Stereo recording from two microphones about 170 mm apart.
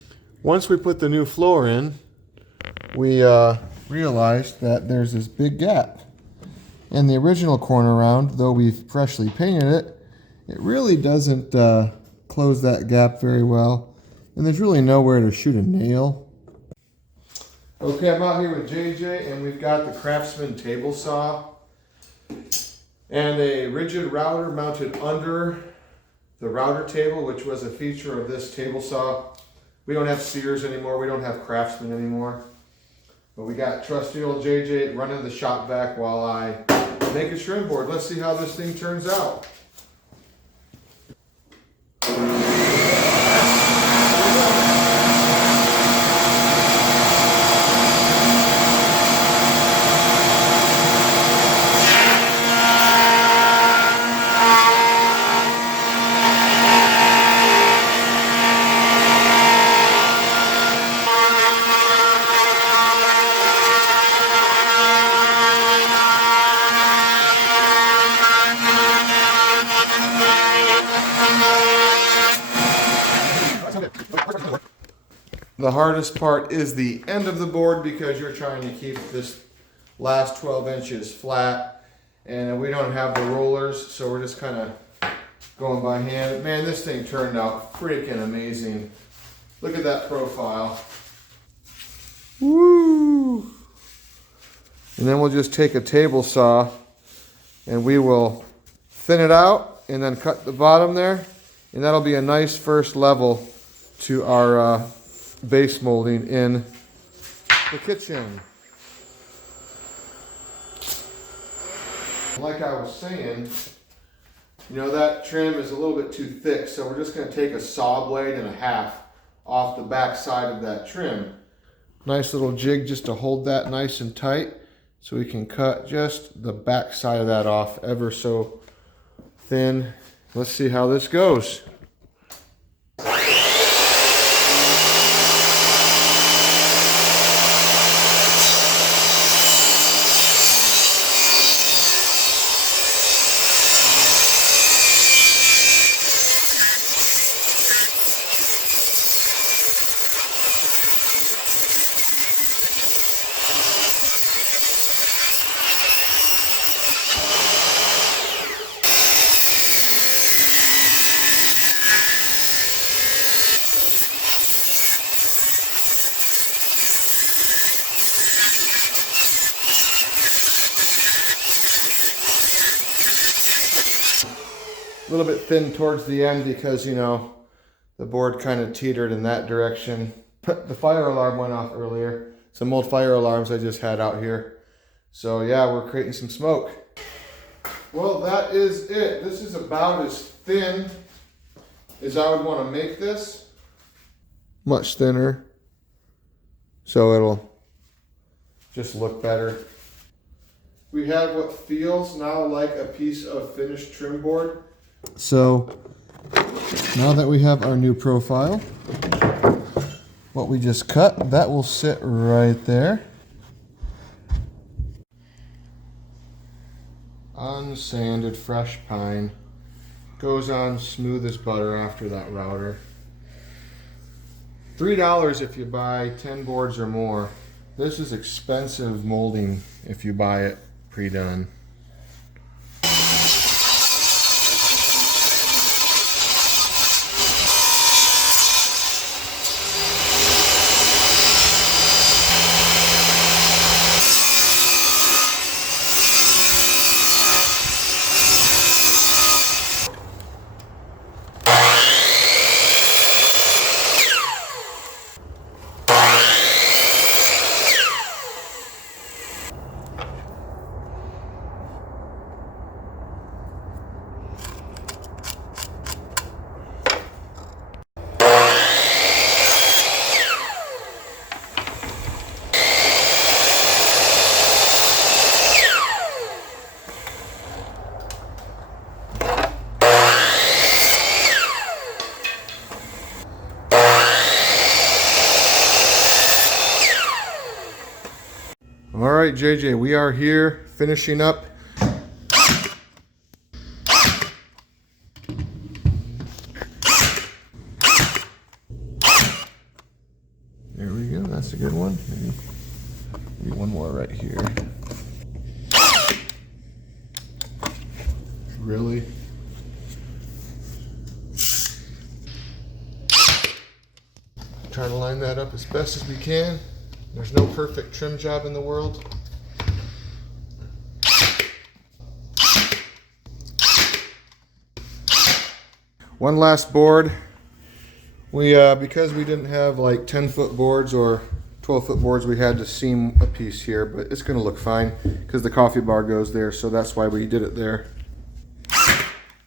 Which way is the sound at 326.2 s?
20° right (ahead or behind).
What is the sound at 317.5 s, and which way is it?
Speech, 5° right (ahead or behind).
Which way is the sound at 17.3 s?
35° left (ahead or behind).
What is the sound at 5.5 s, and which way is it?
Speech, 25° left (ahead or behind).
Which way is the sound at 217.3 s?
30° right (ahead or behind).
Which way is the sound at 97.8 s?
10° right (ahead or behind).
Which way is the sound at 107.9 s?
15° right (ahead or behind).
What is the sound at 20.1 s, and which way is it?
Speech, 10° left (ahead or behind).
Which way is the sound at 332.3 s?
20° right (ahead or behind).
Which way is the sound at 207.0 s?
30° left (ahead or behind).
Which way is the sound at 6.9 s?
30° left (ahead or behind).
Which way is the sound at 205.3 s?
25° left (ahead or behind).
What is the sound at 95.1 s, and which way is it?
Speech, 10° right (ahead or behind).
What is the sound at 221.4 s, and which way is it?
Speech, 35° right (ahead or behind).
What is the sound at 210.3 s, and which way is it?
Speech, 15° left (ahead or behind).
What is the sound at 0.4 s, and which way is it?
Speech, 30° right (ahead or behind).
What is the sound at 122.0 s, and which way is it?
Speech, 10° left (ahead or behind).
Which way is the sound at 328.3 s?
35° right (ahead or behind).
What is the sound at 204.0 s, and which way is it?
Speech, centre (ahead or behind).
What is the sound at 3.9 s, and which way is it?
Speech, 5° right (ahead or behind).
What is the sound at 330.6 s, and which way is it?
Speech, 40° right (ahead or behind).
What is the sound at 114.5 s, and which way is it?
Speech, 5° right (ahead or behind).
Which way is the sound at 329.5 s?
75° right (ahead or behind).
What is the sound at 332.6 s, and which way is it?
Speech, 10° right (ahead or behind).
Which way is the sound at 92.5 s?
15° right (ahead or behind).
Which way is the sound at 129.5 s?
15° left (ahead or behind).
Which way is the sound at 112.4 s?
25° left (ahead or behind).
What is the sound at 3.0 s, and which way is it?
Speech, 25° right (ahead or behind).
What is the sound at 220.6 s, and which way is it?
Speech, 55° right (ahead or behind).